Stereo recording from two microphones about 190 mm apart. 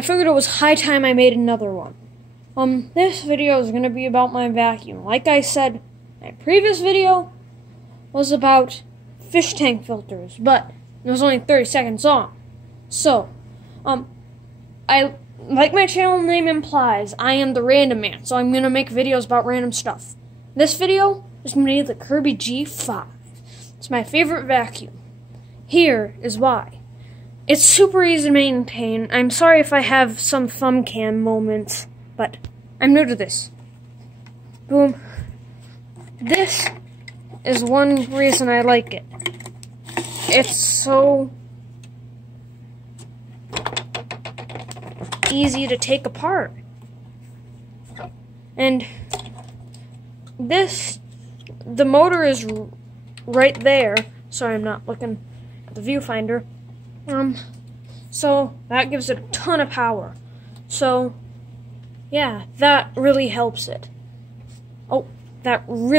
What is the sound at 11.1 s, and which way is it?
Speech, 45° right (ahead or behind).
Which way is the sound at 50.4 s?
5° right (ahead or behind).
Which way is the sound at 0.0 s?
10° right (ahead or behind).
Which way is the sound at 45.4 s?
5° right (ahead or behind).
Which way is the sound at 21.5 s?
10° left (ahead or behind).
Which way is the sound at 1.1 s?
30° right (ahead or behind).